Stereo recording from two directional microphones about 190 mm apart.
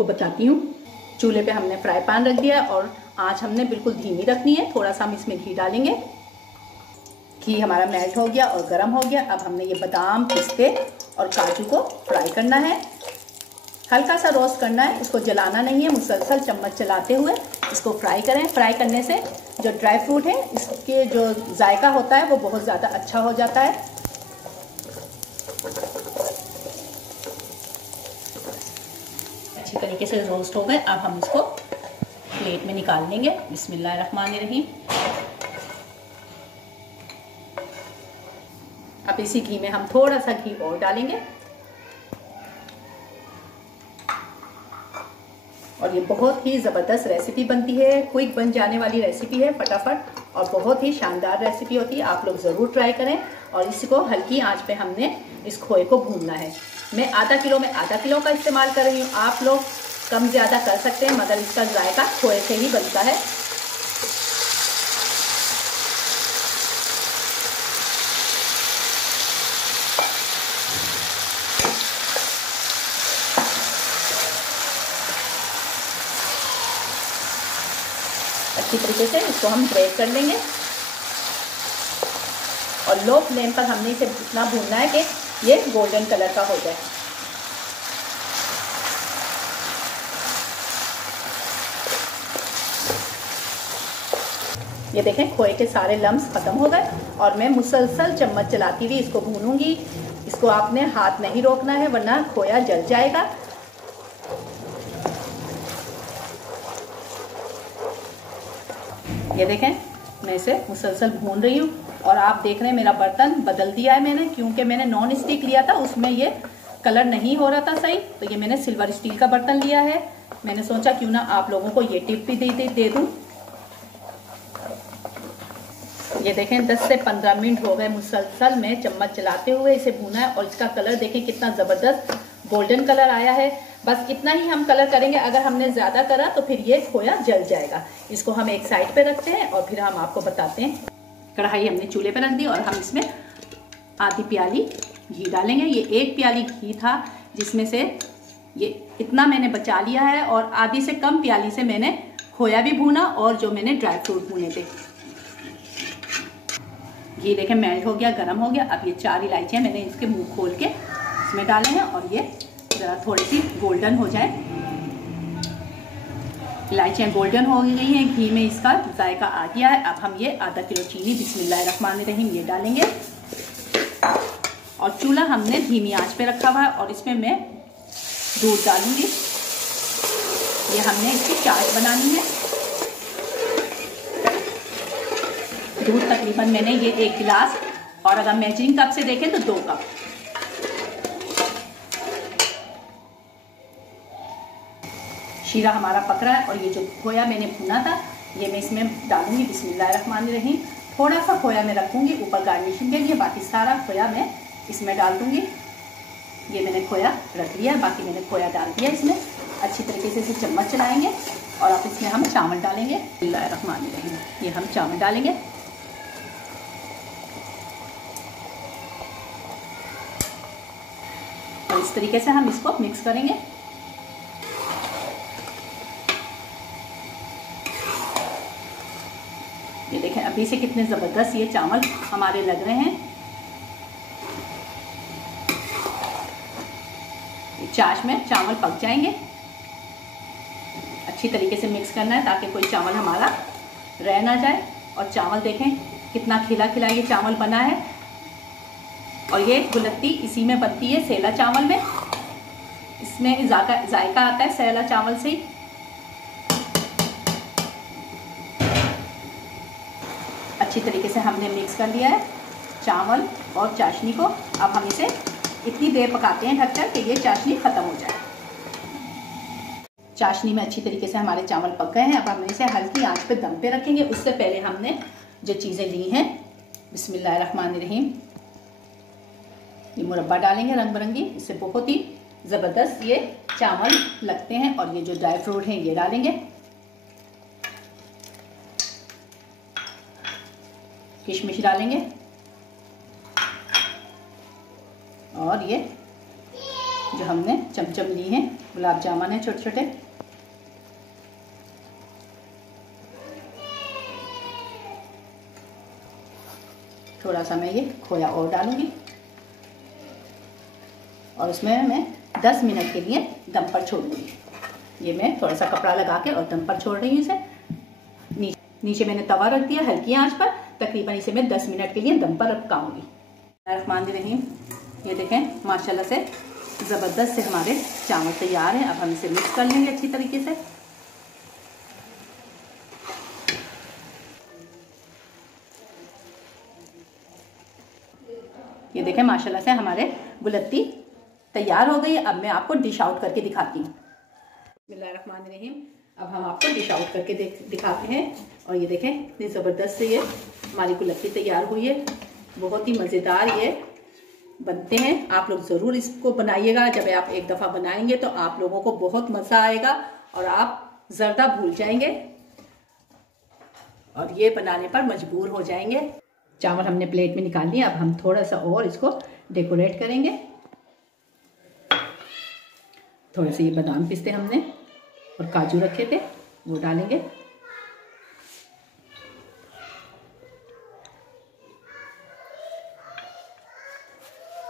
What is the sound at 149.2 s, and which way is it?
A woman's voice, centre (ahead or behind).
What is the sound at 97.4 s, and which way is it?
Speech, 10° left (ahead or behind).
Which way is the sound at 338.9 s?
5° left (ahead or behind).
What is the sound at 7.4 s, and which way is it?
Speech, 15° left (ahead or behind).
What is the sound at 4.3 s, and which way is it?
A woman's voice, 5° right (ahead or behind).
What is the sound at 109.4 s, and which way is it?
A woman's voice, 15° left (ahead or behind).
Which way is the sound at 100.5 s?
10° left (ahead or behind).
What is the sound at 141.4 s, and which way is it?
A woman's voice, 5° left (ahead or behind).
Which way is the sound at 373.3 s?
60° right (ahead or behind).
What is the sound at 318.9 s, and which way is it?
A woman's voice, 10° left (ahead or behind).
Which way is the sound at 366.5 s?
45° right (ahead or behind).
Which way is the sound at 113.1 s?
20° left (ahead or behind).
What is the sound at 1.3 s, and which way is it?
A woman's voice, 5° right (ahead or behind).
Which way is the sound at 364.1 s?
55° right (ahead or behind).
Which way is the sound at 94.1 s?
5° right (ahead or behind).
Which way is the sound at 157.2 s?
5° left (ahead or behind).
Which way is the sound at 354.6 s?
50° right (ahead or behind).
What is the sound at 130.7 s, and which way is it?
A woman's voice, 15° left (ahead or behind).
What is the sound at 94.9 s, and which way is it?
Speech, 10° left (ahead or behind).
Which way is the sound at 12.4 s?
15° left (ahead or behind).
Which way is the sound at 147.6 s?
Centre (ahead or behind).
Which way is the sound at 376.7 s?
55° right (ahead or behind).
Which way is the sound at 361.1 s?
60° right (ahead or behind).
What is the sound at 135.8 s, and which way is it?
A woman's voice, 20° left (ahead or behind).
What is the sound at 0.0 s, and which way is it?
Speech, 55° right (ahead or behind).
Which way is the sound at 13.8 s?
15° left (ahead or behind).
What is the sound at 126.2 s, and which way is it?
A woman's voice, 10° left (ahead or behind).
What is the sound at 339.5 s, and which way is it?
A woman's voice, 5° left (ahead or behind).